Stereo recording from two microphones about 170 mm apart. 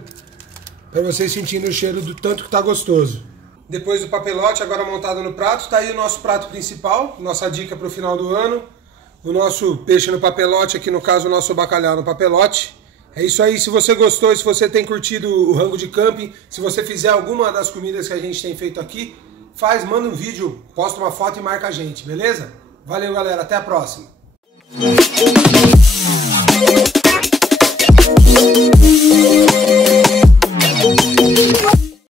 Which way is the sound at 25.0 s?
Centre (ahead or behind).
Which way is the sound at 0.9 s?
45° right (ahead or behind).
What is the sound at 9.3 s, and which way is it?
A man's voice, 50° right (ahead or behind).